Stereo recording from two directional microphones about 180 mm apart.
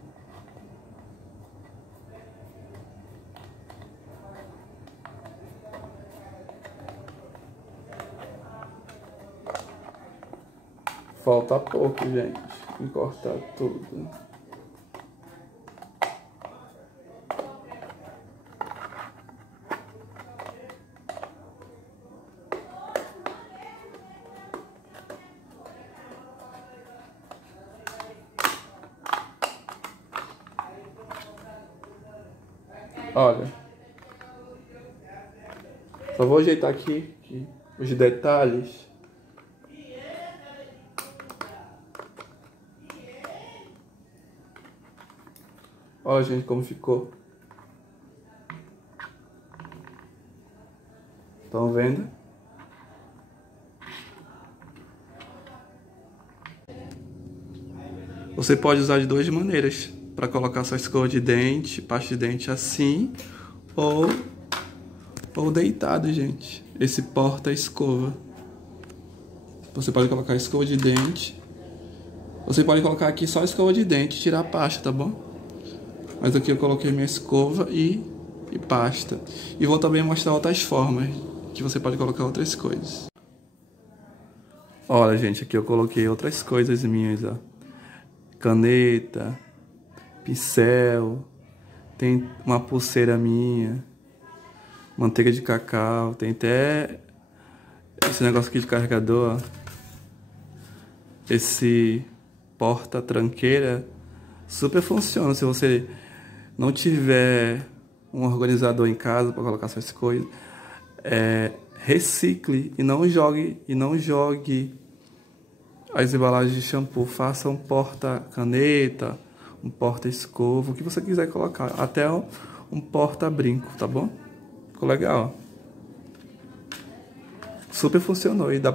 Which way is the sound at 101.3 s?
10° right (ahead or behind).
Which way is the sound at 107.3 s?
10° right (ahead or behind).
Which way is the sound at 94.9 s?
15° right (ahead or behind).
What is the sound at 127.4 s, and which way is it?
Speech, 15° right (ahead or behind).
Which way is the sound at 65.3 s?
5° right (ahead or behind).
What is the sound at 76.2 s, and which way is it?
Speech, 30° right (ahead or behind).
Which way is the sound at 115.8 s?
15° right (ahead or behind).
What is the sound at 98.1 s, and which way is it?
Speech, 10° right (ahead or behind).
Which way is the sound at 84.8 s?
15° right (ahead or behind).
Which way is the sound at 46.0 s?
20° left (ahead or behind).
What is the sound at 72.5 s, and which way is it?
Speech, 30° right (ahead or behind).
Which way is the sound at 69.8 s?
30° right (ahead or behind).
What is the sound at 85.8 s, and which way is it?
Speech, 15° right (ahead or behind).